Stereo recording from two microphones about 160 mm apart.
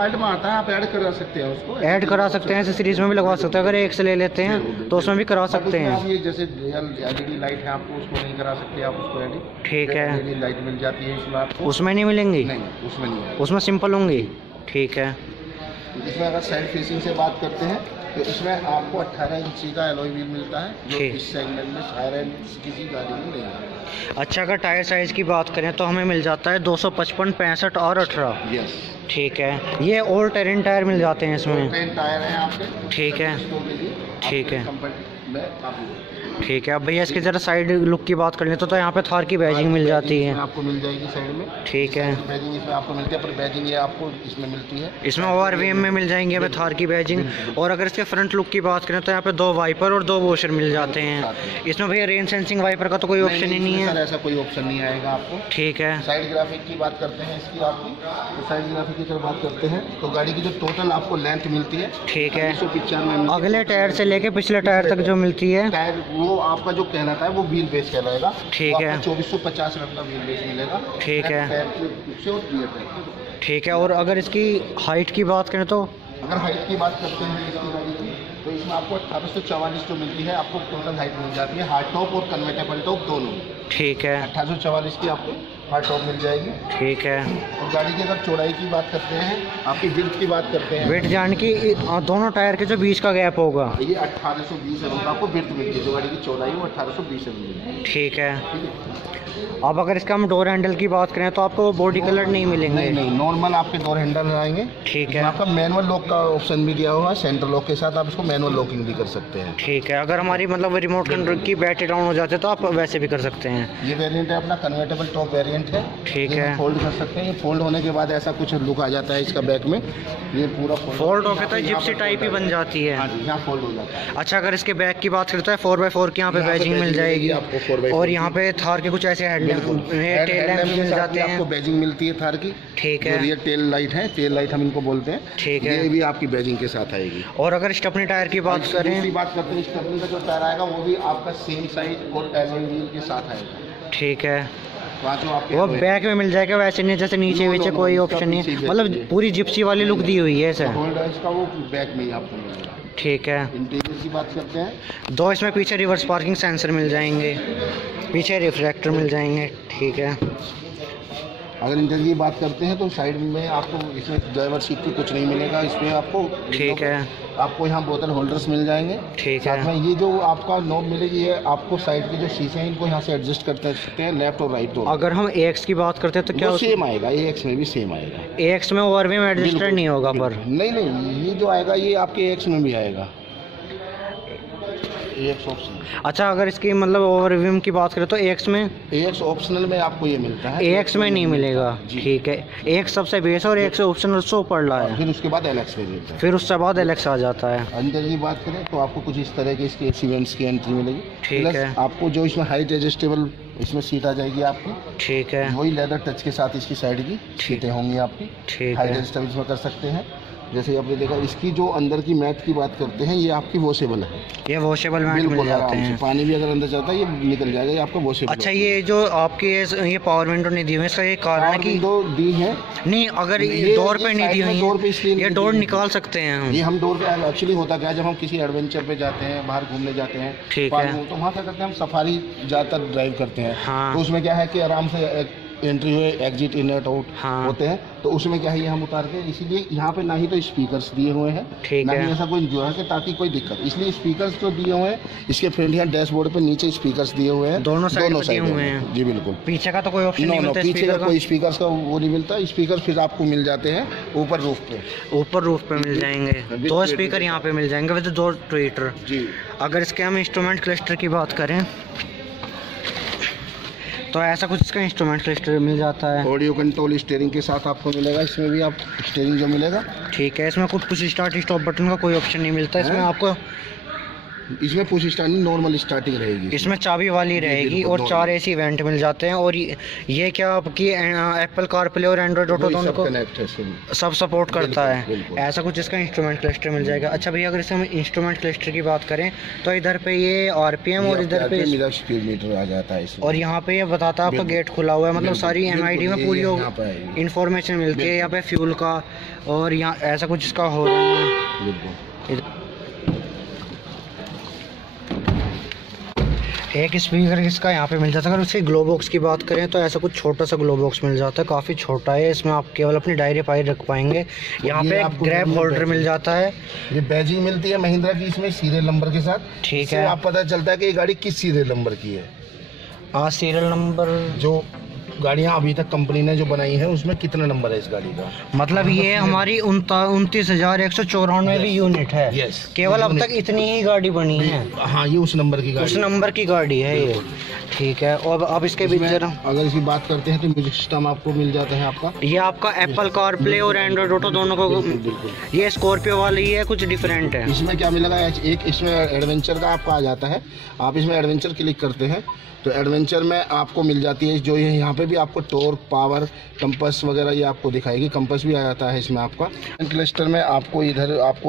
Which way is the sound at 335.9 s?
Centre (ahead or behind).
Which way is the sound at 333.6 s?
20° right (ahead or behind).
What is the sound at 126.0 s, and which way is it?
Speech, 15° right (ahead or behind).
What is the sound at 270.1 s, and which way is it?
Speech, 15° left (ahead or behind).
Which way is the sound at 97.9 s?
5° right (ahead or behind).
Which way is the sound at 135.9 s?
55° left (ahead or behind).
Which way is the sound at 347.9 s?
75° right (ahead or behind).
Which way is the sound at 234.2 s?
35° right (ahead or behind).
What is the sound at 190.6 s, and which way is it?
Speech, centre (ahead or behind).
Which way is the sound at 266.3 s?
85° right.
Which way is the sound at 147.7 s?
20° right (ahead or behind).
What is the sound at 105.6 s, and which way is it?
A man's voice, 40° left (ahead or behind).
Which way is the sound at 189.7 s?
30° right (ahead or behind).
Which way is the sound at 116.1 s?
10° right (ahead or behind).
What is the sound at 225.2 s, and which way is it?
A man's voice, 5° left (ahead or behind).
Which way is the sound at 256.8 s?
20° left (ahead or behind).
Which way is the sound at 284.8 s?
5° left (ahead or behind).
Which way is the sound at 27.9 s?
5° right (ahead or behind).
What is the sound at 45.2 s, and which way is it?
A man's voice, centre (ahead or behind).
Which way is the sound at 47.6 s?
Centre (ahead or behind).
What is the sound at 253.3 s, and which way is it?
Speech, 90° right.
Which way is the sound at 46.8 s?
15° right (ahead or behind).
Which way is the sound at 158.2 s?
5° left (ahead or behind).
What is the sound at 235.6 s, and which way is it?
Speech, 50° right (ahead or behind).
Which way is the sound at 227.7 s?
40° right (ahead or behind).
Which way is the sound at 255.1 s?
Centre (ahead or behind).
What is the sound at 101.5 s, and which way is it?
Speech, 20° right (ahead or behind).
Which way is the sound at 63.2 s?
25° right (ahead or behind).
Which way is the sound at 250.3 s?
40° right (ahead or behind).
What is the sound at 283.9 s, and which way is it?
Speech, 25° right (ahead or behind).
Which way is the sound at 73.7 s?
30° right (ahead or behind).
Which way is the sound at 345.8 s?
Centre (ahead or behind).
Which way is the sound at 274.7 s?
70° right (ahead or behind).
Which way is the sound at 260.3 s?
15° left (ahead or behind).